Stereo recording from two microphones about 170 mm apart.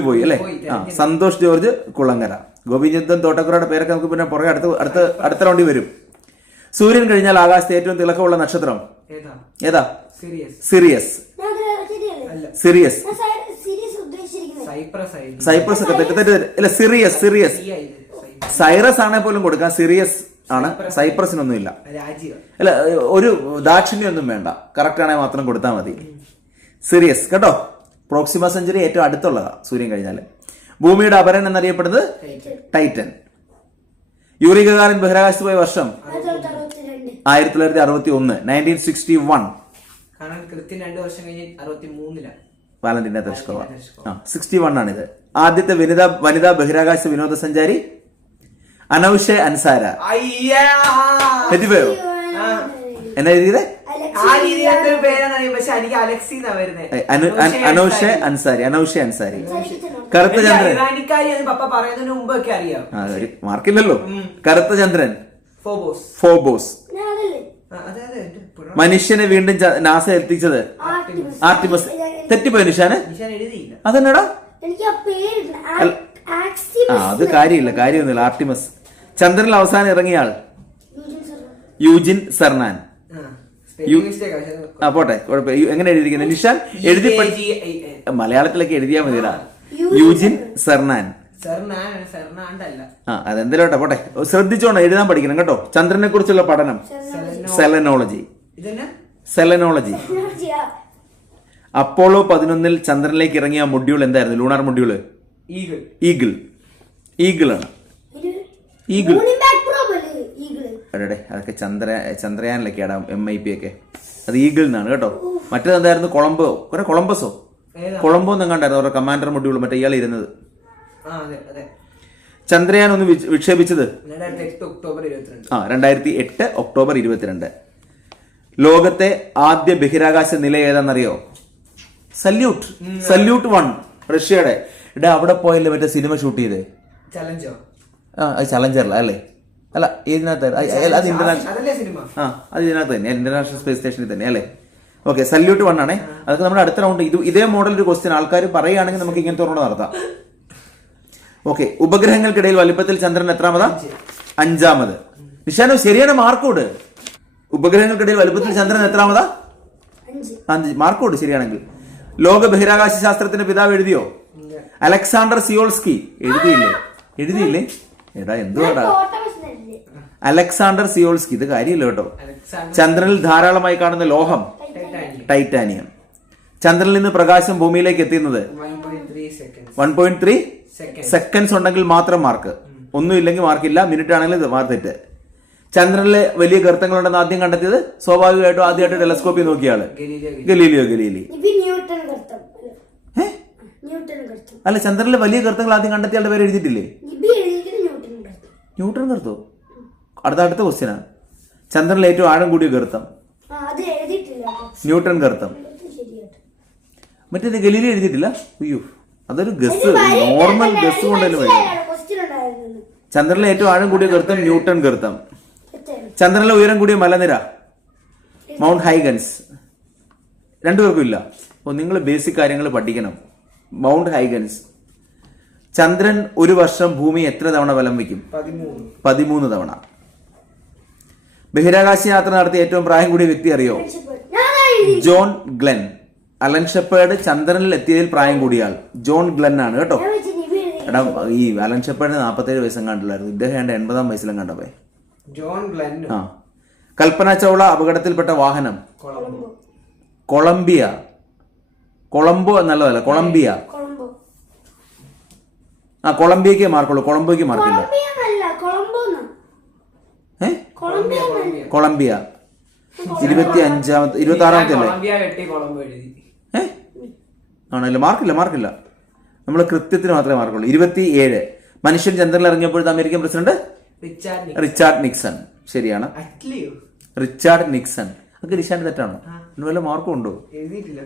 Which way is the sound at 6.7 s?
15° right (ahead or behind).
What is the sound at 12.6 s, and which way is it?
Speech, 15° right (ahead or behind).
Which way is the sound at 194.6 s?
15° right (ahead or behind).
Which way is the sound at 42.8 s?
15° right (ahead or behind).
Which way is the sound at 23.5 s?
15° right (ahead or behind).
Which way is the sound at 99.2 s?
5° right (ahead or behind).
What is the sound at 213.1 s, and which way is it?
A man's voice, 15° right (ahead or behind).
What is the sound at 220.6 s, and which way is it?
A man's voice, 15° right (ahead or behind).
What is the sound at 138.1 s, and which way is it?
Speech, 20° right (ahead or behind).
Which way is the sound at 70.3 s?
10° right (ahead or behind).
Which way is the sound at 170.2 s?
15° right (ahead or behind).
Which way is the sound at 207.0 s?
15° right (ahead or behind).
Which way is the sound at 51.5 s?
15° right (ahead or behind).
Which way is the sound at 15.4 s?
15° right (ahead or behind).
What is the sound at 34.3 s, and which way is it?
Speech, 15° right (ahead or behind).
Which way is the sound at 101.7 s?
10° right (ahead or behind).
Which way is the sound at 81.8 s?
10° right (ahead or behind).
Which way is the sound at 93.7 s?
10° right (ahead or behind).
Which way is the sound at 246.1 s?
15° right (ahead or behind).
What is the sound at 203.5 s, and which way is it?
Child singing, 20° right (ahead or behind).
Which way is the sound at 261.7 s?
15° right (ahead or behind).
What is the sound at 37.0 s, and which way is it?
Speech, 15° right (ahead or behind).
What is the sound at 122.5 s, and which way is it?
Speech, 5° right (ahead or behind).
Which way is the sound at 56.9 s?
15° right (ahead or behind).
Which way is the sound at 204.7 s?
20° right (ahead or behind).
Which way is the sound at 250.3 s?
15° right (ahead or behind).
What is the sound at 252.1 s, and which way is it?
Speech, 15° right (ahead or behind).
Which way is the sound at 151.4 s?
15° right (ahead or behind).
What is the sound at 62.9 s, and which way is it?
Speech, 10° right (ahead or behind).